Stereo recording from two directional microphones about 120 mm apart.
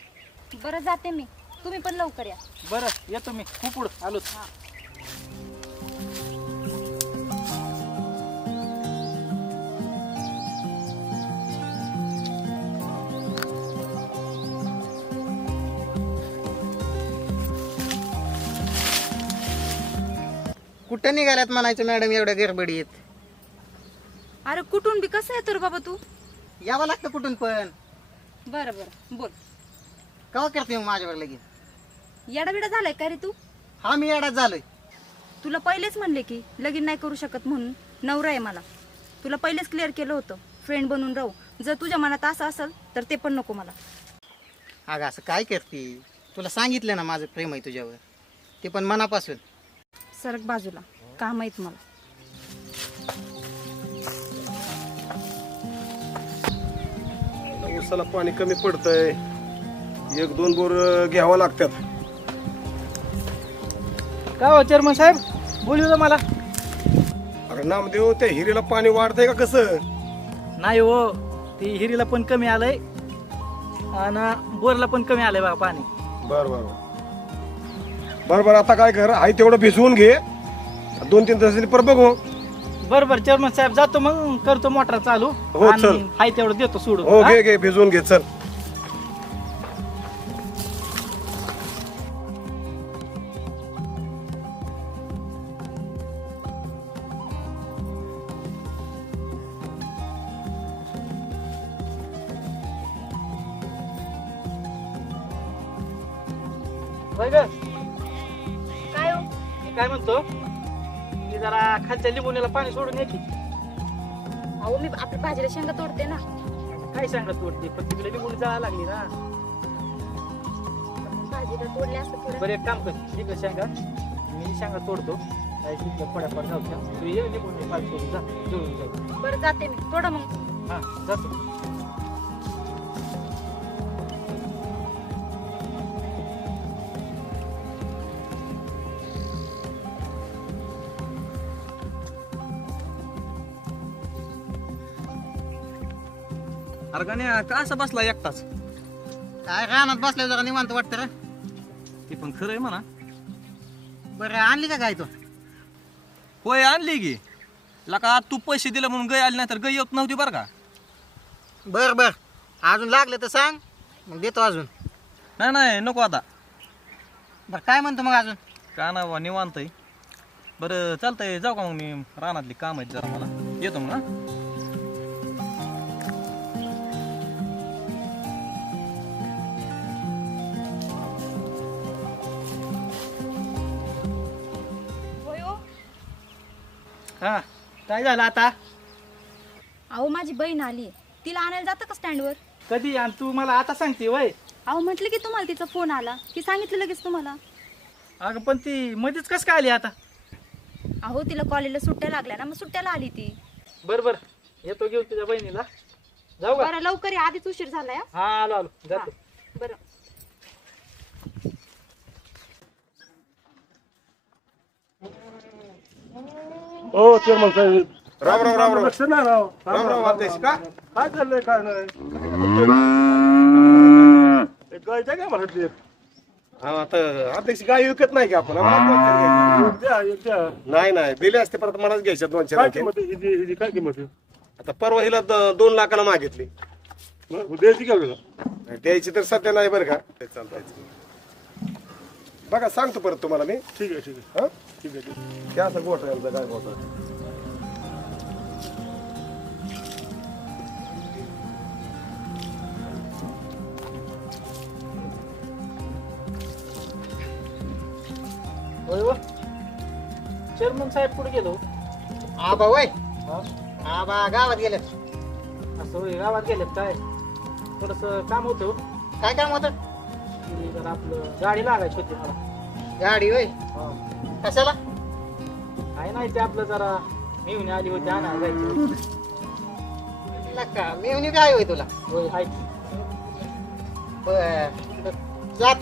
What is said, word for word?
बरं जाते मी, तुम्ही पण लवकर या. बरं येतो मी, खूप पुढं आलो. कुठं निघाल्यात म्हणायचं मॅडम एवढ्या गडबडीत? अरे कुठून बी कसं येतो रे बाबा तू? यावं लागतं कुठून पण. बरं बरं बोल. का करते मग माझ्यावर लगेच? येडा बिडा झालाय का रे तू? हा मी येडा झालोय. तुला पहिलेच म्हणले की लगीन नाही करू शकत म्हणून. नवरा आहे मला. तुला पहिलेच क्लिअर केलं होतं फ्रेंड बनून राहू. जर तुझ्या मनात असं असेल तर ते पण नको मला. अगं असं काय करते? तुला सांगितलं ना माझं प्रेम आहे तुझ्यावर, ते पण मनापासून. सरक बाजूला, काम आहेत मला. उसाला पाणी कमी पडतंय, एक दोन बोर घ्यावं लागतात. काय हो चेअरमन साहेब, बोलू मला. अरे नामदेव, त्या हिरीला पाणी वाढतंय का कसं? नाही हो, ती हिरीला पण कमी आलंय आणि बोरला पण कमी आलंय बघा पाणी. बर बर बर बर आता काय कर, आई तेवढं भिजवून घे, दोन तीन तासांनी परत बघू. बरोबर चेअरमन साहेब, जातो मग, करतो मोटर चालू. हो चल, हाय तेवढं देतो सोडून. हो घे घे भिजवून घे चल. काय काय म्हणतो मी, जरा खालच्या लिंबुनीला पाणी सोडून येते. अहो मी आपल्या भाजीला शेंगा तोडते ना. काय शेंगा तोडते? पण तिकडे लिंबुनी जाळा लागली ना. भाजीला तोडले असतं. बरं एक काम कर, तिकडे शेंगा मी शेंगा तोडतो, काय तिकडे थोड्याफार जाऊ. तू ये लिंबुनी पाणी सोडून जा, जोडून जाऊ. बरं जाते मी, तोडा मग. हा जातो. अरे गाण्या का असं बसला एकटाच? काय रानात बसल्या जरा निवांत वाटतं रे. ती पण खरंय म्हणा. बरं आणली का गाय? तो होय आणली की. लका तू पैसे दिले म्हणून गाय आली नाही तर गाय येत नव्हती बरं का. बर बर अजून लागले तर सांग, मग देतो अजून. नाही नाही नको आता. बरं काय म्हणतो मग अजून? का ना निवांत आहे. बरं चालतंय, जाऊ का मग मी, रानातली काम आहेत जरा मला. येतो मग. हा काय झालं आता? अहो माझी बहीण आली, तिला आणायला जातं का स्टँडवर? कधी? आणि तू मला आता सांगते वय? अहो म्हटलं की तुम्हाला तिचा फोन आला की सांगितलं लगेच तुम्हाला. अगं पण ती मध्येच कसं काय आली आता? अहो तिला कॉलेजला सुट्ट्या लागल्या ना, मग सुट्ट्याला आली ती. बरं बरं येतो घेऊन तुझ्या बहिणीला. जाऊ का? बरं लवकर या, आधीच उशीर झालाय. हा आलो आलो जातो. बरं ओ चेअरमन साहेब, राम राम राम राम. लक्ष नाही राव. राम राम आदेश. का काय चाललंय? काय नाही, एक गाय द्या मला. हा आता अध्यक्ष गाय विकत नाही की आपण? नाही नाही दिले असते, परत मलाच घ्यायच्या दोन चार. काय किंमत? आता परवा हिला दोन लाखाला मागितली. द्यायची का? द्यायची तर सध्या नाही बरं का. चालतायचं बघा, सांगतो परत तुम्हाला मी. ठीक आहे ठीक आहे. हा ठीक आहे ठीक आहे. क्या असं गोठा यांचा काय गोठा? चेअरमन साहेब कुठे गेलो? आबा वय आबा गावात गेलेत. असं होय, गावात गेलेत. काय थोडस काम होतं. काय काम होतं? जरा आपलं गाडी लागायची होती मला. गाडी होय? कशाला? काय नाही, ते आपलं जरा मेहुणी आली होती, आणा जायची. मेहुणी काय होय तुला? होय हाय. बर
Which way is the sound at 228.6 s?
40° left (ahead or behind).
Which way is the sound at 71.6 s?
Centre (ahead or behind).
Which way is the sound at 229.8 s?
Centre (ahead or behind).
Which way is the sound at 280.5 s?
10° left (ahead or behind).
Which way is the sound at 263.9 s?
5° left (ahead or behind).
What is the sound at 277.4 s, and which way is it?
Speech, 5° right (ahead or behind).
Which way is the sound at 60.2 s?
10° left (ahead or behind).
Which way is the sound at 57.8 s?
10° left (ahead or behind).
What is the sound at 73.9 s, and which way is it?
Speech, centre (ahead or behind).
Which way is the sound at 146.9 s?
Centre (ahead or behind).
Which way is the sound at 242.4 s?
5° left (ahead or behind).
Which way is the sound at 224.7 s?
Centre (ahead or behind).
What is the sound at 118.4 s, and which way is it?
Speech, centre (ahead or behind).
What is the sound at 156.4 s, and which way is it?
A man's voice, centre (ahead or behind).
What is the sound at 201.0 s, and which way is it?
A woman's voice, centre (ahead or behind).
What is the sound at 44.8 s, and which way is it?
Speech, 5° left (ahead or behind).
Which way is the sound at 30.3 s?
5° left (ahead or behind).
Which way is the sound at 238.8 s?
5° left (ahead or behind).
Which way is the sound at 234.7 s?
5° left (ahead or behind).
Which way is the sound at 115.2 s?
Centre (ahead or behind).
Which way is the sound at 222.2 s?
40° left (ahead or behind).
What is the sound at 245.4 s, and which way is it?
Speech, 20° right (ahead or behind).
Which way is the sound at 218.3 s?
5° left (ahead or behind).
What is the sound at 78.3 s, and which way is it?
Speech, 5° left (ahead or behind).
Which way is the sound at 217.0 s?
25° right (ahead or behind).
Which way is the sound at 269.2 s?
5° left (ahead or behind).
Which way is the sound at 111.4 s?
Centre (ahead or behind).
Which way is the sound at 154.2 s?
Centre (ahead or behind).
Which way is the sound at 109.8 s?
Centre (ahead or behind).